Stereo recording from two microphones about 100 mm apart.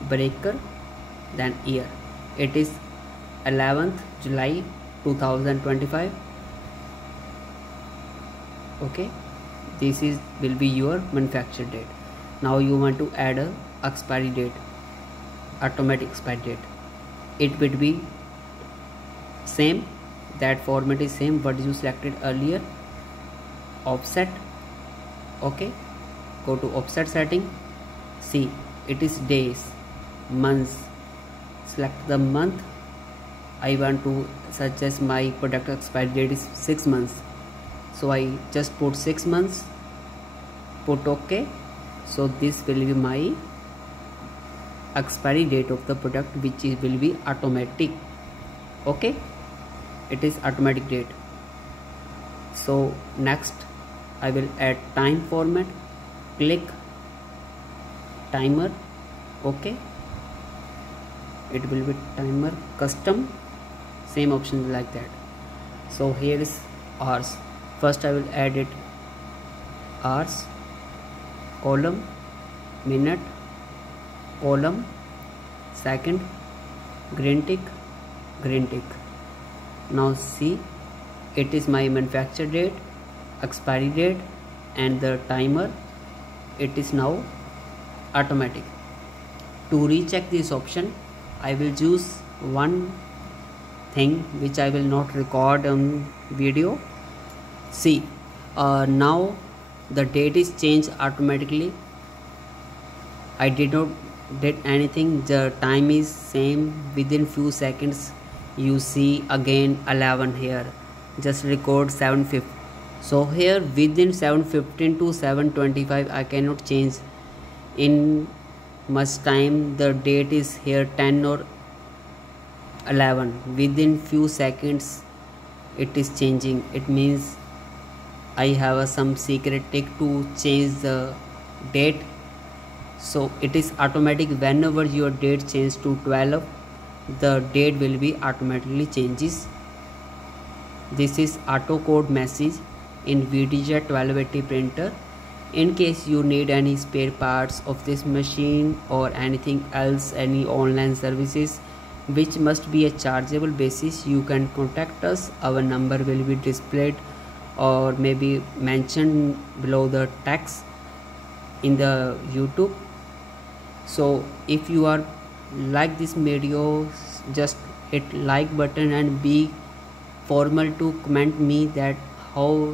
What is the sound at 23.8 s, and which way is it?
Speech, 15° left (ahead or behind).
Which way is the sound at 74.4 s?
15° left (ahead or behind).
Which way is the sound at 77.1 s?
15° left (ahead or behind).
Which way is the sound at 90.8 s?
15° right (ahead or behind).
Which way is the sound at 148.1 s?
15° right (ahead or behind).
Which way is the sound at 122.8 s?
15° left (ahead or behind).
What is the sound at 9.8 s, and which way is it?
Speech, 15° left (ahead or behind).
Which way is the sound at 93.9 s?
Centre (ahead or behind).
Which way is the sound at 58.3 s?
15° left (ahead or behind).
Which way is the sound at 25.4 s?
15° left (ahead or behind).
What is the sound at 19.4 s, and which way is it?
Speech, 10° left (ahead or behind).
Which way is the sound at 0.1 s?
15° left (ahead or behind).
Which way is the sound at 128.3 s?
5° right (ahead or behind).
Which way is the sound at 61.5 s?
25° left (ahead or behind).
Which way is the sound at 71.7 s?
15° left (ahead or behind).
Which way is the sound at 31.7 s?
15° left (ahead or behind).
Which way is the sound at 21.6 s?
15° left (ahead or behind).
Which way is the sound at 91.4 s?
Centre (ahead or behind).